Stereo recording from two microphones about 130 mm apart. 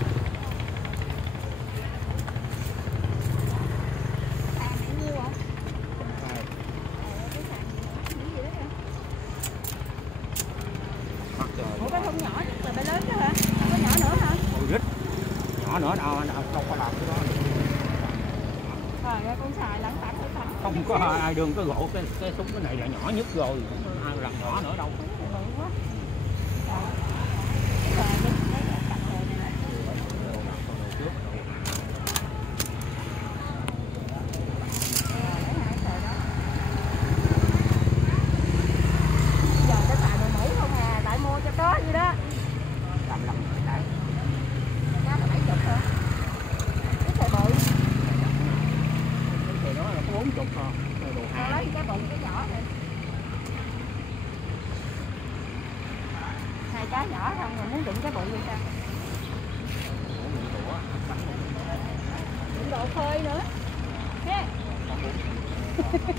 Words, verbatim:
Ủa cái thùng nhỏ là bể lớn chứ hả? Không có nhỏ nữa hả? Rít. Nhỏ nữa nào đâu có làm cái đó. Trời ơi con xài lẳng tẳng tẳng. Không có ai đường cái gỗ cái cái súng cái này là nhỏ nhất rồi, không ai làm nhỏ nữa đâu. Quá. Lấy cái bụng cái nhỏ này. Hai trái nhỏ không rồi muốn đựng cái bụng vậy sao? Đựng đồ phơi nữa.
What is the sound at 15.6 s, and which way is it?
Vehicle, 25° right (ahead or behind).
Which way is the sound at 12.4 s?
30° right (ahead or behind).